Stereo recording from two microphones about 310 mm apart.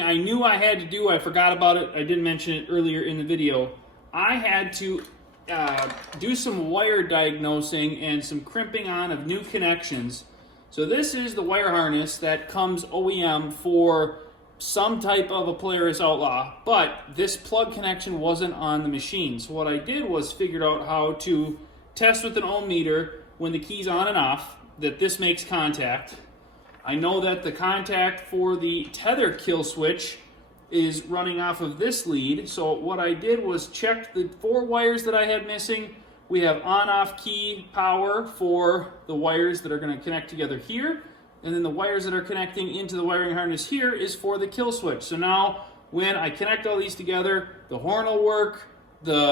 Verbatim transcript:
I knew I had to do, I forgot about it, I didn't mention it earlier in the video. I had to uh, do some wire diagnosing and some crimping on of new connections. So this is the wire harness that comes O E M for some type of a Polaris Outlaw, but this plug connection wasn't on the machine. So what I did was figured out how to test with an ohm meter when the key's on and off, that this makes contact. I know that the contact for the tether kill switch is running off of this lead, so what I did was check the four wires that I had missing. We have on-off key power for the wires that are going to connect together here, and then the wires that are connecting into the wiring harness here is for the kill switch. So now when I connect all these together, the horn will work, the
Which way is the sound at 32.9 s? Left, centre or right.
Centre.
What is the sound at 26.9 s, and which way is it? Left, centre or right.
Speech, centre.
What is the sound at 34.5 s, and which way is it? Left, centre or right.
Speech, centre.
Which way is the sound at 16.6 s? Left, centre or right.
Centre.